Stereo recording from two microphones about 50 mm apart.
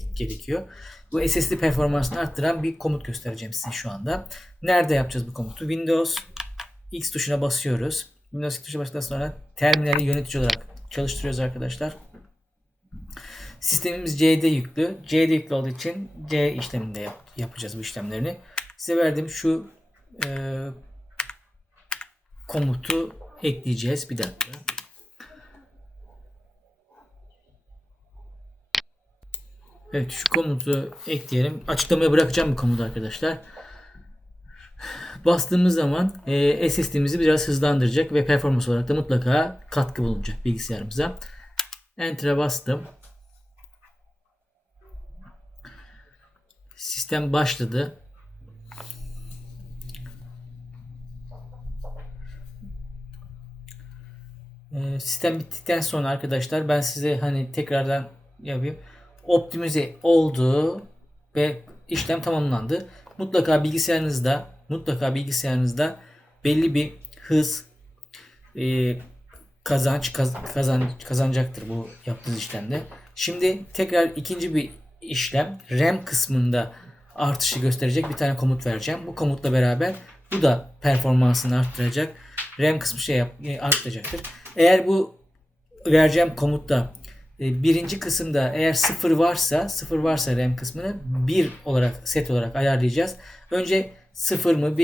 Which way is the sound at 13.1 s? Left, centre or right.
Centre.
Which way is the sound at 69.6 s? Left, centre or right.
Centre.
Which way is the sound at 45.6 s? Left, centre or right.
Centre.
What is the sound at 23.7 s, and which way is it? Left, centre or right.
Speech, centre.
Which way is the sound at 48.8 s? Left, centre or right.
Centre.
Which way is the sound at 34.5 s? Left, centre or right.
Centre.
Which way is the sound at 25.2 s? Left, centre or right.
Centre.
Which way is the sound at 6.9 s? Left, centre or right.
Centre.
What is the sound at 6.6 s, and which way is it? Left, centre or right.
Computer keyboard, centre.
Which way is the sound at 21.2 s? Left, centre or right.
Centre.